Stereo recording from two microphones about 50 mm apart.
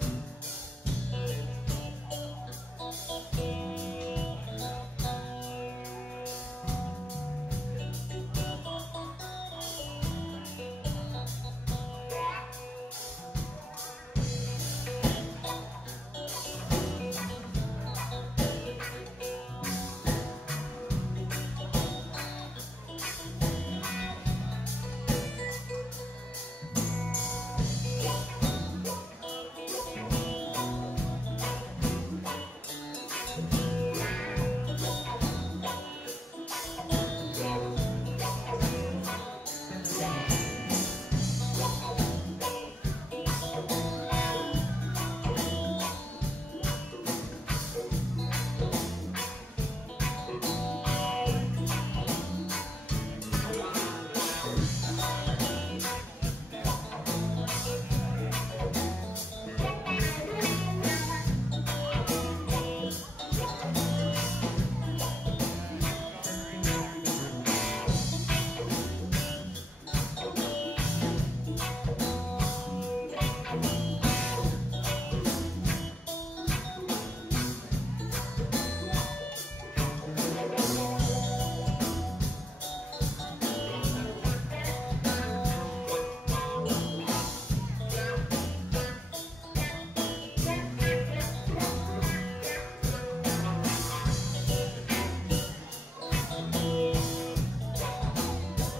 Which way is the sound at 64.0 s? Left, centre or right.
Centre.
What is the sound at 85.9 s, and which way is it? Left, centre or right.
Music, centre.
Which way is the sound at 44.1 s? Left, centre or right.
Centre.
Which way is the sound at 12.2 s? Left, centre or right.
Centre.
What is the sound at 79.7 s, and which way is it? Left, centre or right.
Music, centre.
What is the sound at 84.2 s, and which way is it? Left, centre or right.
Music, centre.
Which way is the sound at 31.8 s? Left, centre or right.
Centre.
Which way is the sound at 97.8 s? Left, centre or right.
Centre.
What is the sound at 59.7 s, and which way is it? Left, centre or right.
Music, centre.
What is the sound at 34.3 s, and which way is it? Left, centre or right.
Music, left.